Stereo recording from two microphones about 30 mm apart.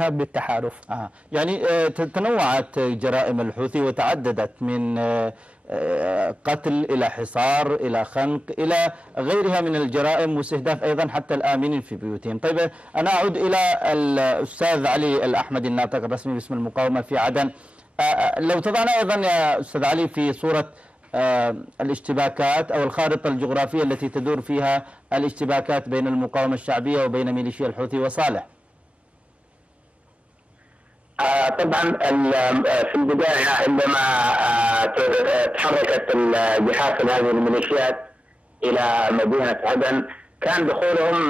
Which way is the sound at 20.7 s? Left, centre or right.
Right.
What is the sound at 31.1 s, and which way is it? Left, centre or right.
Speech, right.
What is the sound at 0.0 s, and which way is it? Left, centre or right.
A man's voice, right.